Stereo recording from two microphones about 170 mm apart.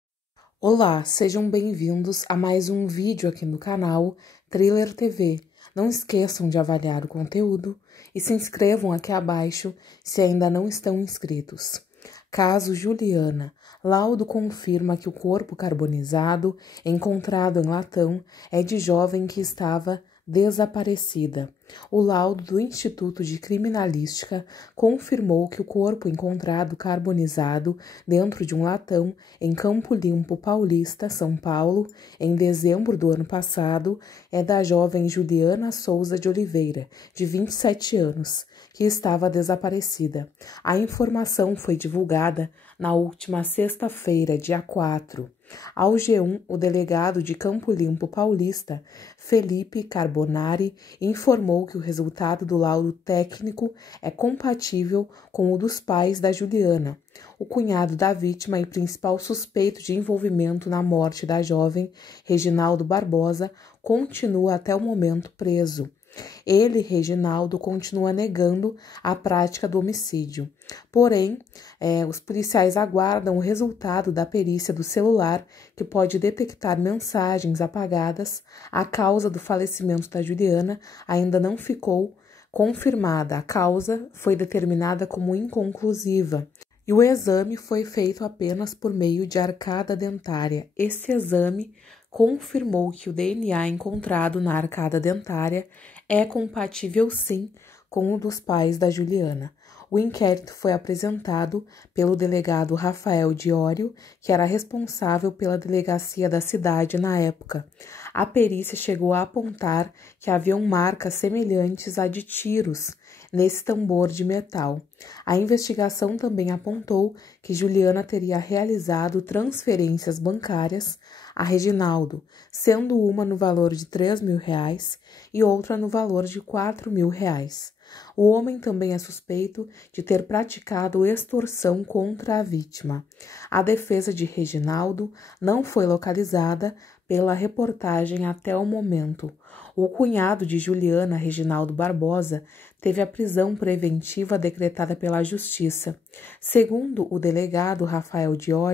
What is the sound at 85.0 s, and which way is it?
A woman's voice, 15° left (ahead or behind).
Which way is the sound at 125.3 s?
15° left (ahead or behind).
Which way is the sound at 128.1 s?
15° left (ahead or behind).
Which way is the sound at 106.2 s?
15° left (ahead or behind).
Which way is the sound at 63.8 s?
10° left (ahead or behind).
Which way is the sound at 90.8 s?
10° left (ahead or behind).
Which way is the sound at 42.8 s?
5° left (ahead or behind).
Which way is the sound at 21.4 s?
30° left (ahead or behind).